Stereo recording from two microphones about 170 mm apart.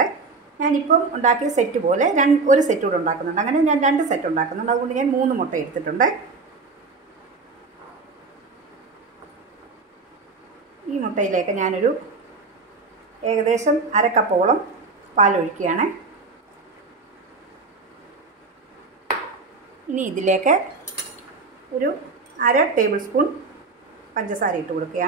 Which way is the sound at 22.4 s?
55° right (ahead or behind).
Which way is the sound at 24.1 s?
50° right (ahead or behind).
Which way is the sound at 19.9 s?
50° right (ahead or behind).